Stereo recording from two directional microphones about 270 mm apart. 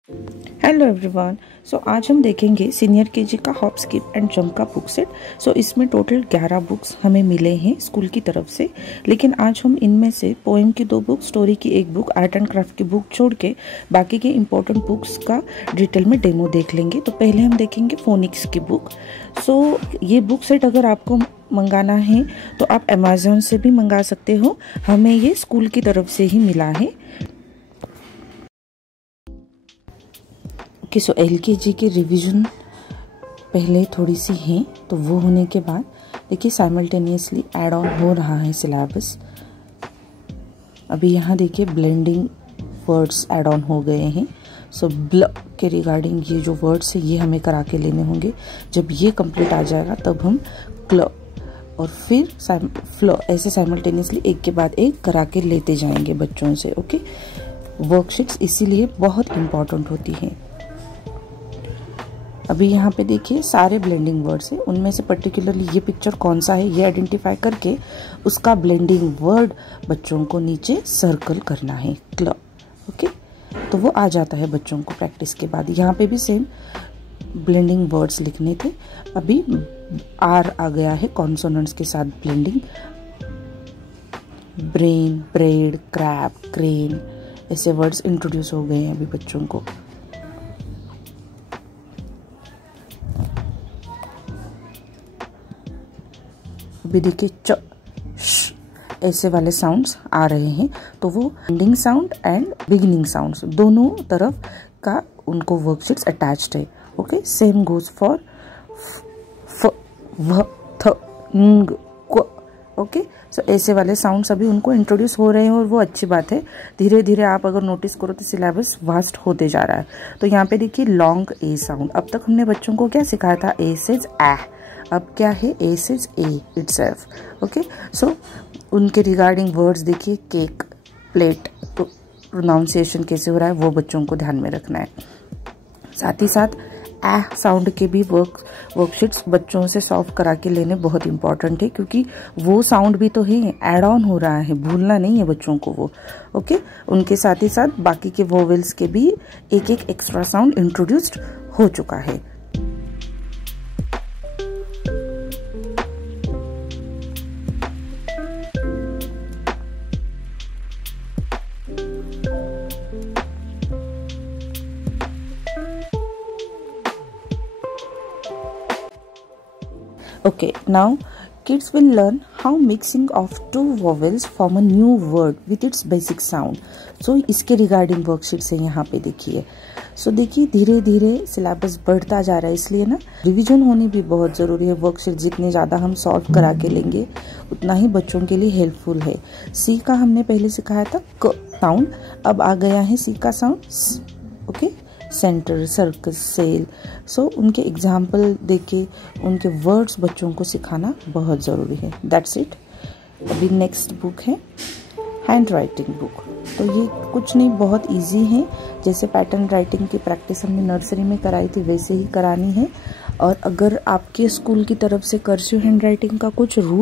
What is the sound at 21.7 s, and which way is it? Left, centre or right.
Speech, left.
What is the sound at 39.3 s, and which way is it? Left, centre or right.
Music, centre.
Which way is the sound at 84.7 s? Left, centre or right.
Centre.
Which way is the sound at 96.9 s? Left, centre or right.
Centre.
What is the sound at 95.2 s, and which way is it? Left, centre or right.
Music, centre.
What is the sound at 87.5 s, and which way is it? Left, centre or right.
Speech, centre.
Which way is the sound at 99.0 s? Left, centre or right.
Centre.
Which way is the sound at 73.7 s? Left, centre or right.
Centre.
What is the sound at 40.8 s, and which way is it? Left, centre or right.
Speech, centre.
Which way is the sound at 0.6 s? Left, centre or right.
Left.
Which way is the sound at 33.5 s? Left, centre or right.
Centre.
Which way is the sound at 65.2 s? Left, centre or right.
Centre.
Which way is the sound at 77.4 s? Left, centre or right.
Centre.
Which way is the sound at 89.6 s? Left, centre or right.
Centre.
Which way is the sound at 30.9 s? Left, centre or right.
Left.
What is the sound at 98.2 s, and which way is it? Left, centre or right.
Gasp, centre.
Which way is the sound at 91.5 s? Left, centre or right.
Centre.